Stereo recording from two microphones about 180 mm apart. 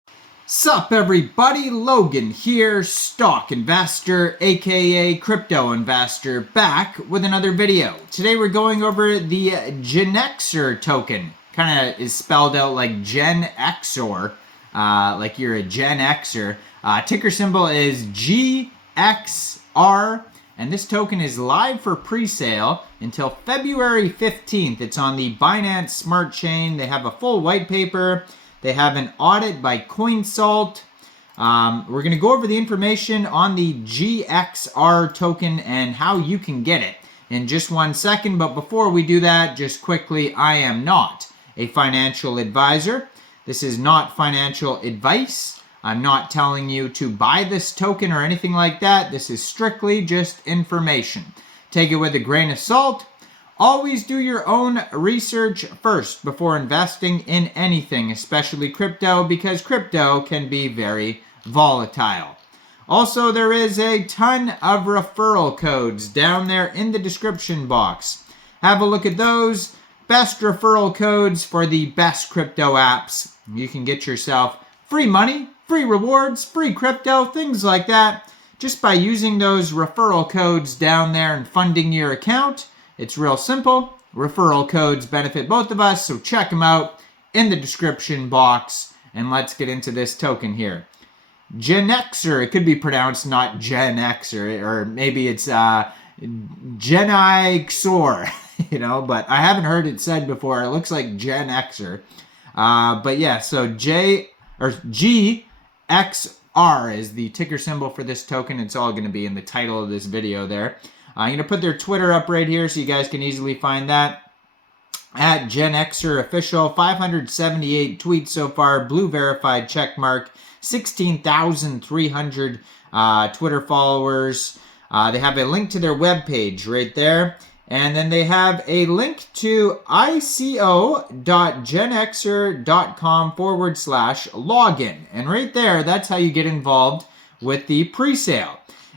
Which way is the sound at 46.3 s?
20° left (ahead or behind).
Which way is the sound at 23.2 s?
25° left (ahead or behind).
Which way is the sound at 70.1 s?
25° left (ahead or behind).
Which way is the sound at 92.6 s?
25° left (ahead or behind).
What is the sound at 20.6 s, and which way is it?
Speech, 25° left (ahead or behind).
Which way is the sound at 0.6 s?
20° left (ahead or behind).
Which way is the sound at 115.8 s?
25° left (ahead or behind).